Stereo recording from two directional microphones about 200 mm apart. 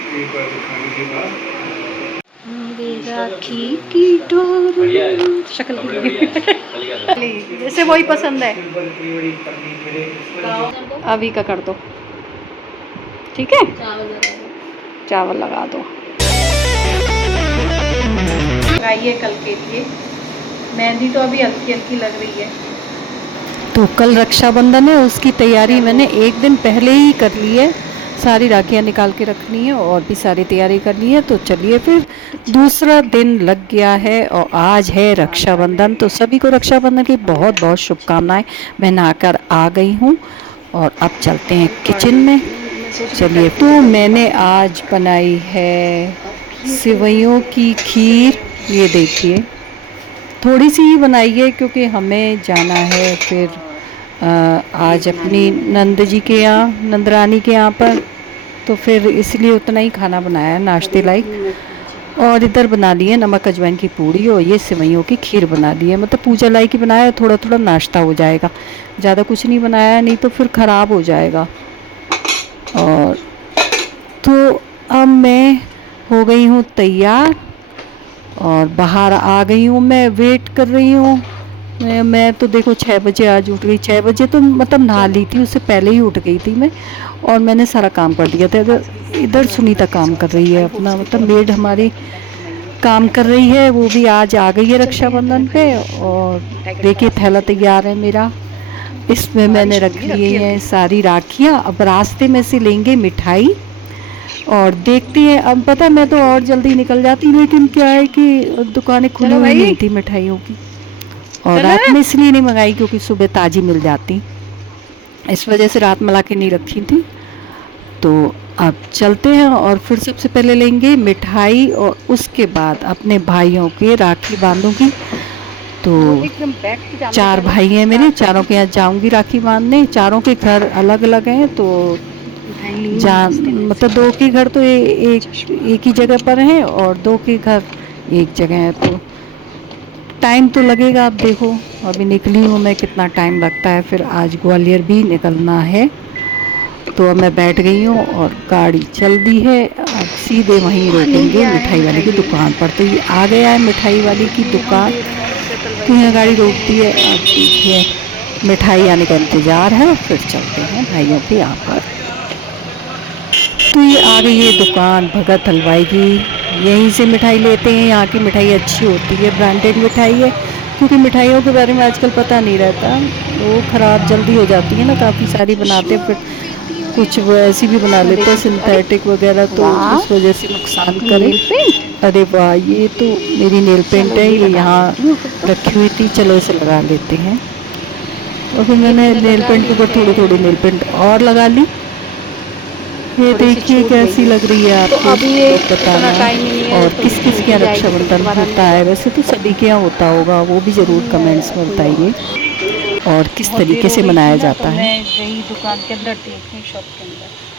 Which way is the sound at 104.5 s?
40° right (ahead or behind).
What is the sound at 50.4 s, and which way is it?
Speech, 45° right (ahead or behind).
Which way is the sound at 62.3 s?
45° right (ahead or behind).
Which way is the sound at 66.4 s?
45° right (ahead or behind).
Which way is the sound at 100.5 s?
50° right (ahead or behind).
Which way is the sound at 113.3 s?
55° right (ahead or behind).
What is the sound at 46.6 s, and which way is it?
Speech, 40° right (ahead or behind).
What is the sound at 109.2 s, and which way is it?
Speech, 10° left (ahead or behind).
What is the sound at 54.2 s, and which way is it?
Speech, 40° right (ahead or behind).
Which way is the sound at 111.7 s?
5° left (ahead or behind).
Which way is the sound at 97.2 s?
50° right (ahead or behind).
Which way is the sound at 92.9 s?
50° right (ahead or behind).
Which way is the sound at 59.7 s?
45° right (ahead or behind).